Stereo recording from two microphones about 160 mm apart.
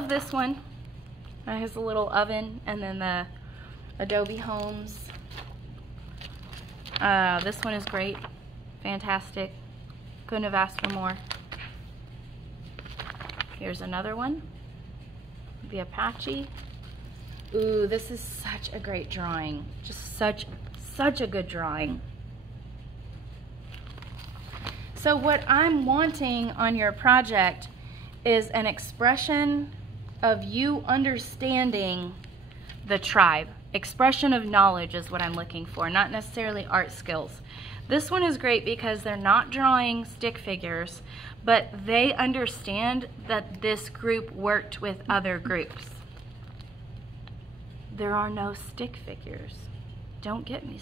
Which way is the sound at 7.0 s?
5° right (ahead or behind).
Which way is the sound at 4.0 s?
20° right (ahead or behind).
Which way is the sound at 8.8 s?
10° right (ahead or behind).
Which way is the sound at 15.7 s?
15° right (ahead or behind).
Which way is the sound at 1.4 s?
15° right (ahead or behind).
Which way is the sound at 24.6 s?
20° right (ahead or behind).